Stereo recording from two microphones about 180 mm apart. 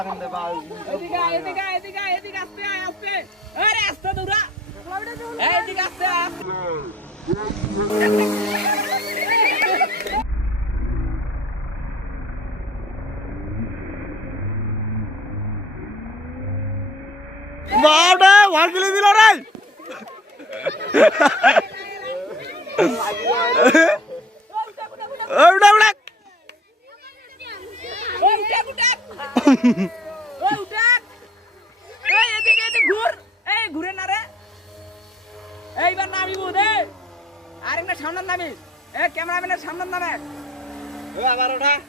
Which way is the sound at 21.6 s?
65° right (ahead or behind).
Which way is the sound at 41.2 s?
50° right (ahead or behind).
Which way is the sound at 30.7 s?
20° right (ahead or behind).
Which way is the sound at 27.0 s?
65° right (ahead or behind).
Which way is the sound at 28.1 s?
55° right (ahead or behind).